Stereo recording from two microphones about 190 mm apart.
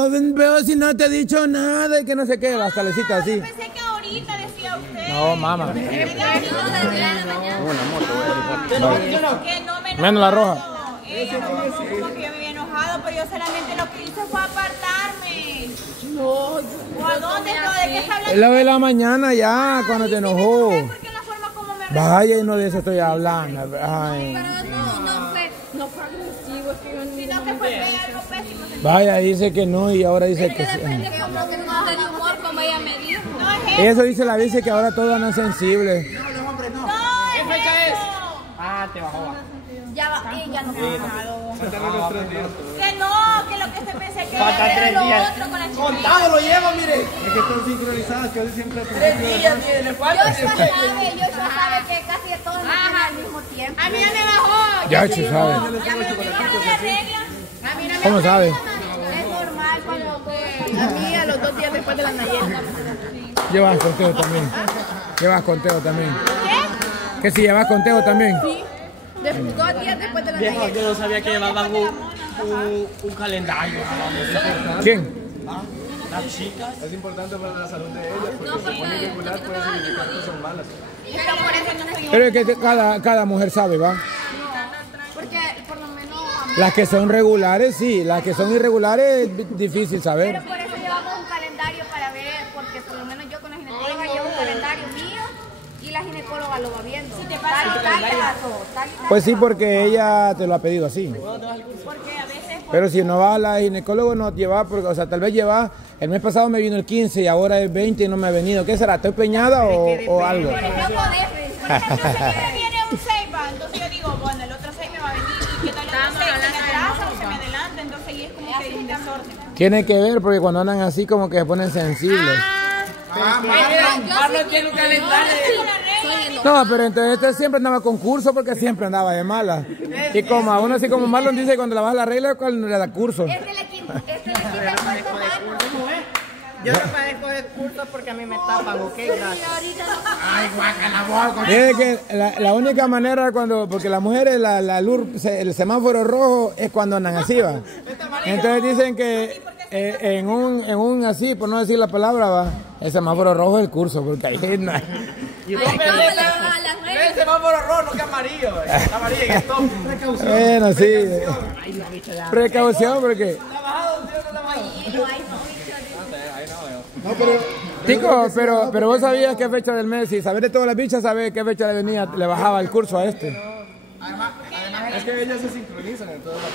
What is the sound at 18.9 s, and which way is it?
Speech, 10° right (ahead or behind).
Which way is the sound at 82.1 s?
35° right (ahead or behind).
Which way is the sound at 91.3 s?
Centre (ahead or behind).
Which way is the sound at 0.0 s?
50° right (ahead or behind).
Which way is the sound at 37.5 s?
20° left (ahead or behind).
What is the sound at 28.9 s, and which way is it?
A man's voice, 25° right (ahead or behind).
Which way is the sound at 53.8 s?
60° left (ahead or behind).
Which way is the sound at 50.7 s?
25° right (ahead or behind).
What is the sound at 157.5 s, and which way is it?
Speech, centre (ahead or behind).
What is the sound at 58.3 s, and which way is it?
Speech, 30° right (ahead or behind).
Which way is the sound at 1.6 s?
30° right (ahead or behind).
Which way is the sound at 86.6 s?
35° right (ahead or behind).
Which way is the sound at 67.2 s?
55° left (ahead or behind).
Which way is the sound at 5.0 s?
Centre (ahead or behind).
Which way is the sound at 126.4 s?
15° left (ahead or behind).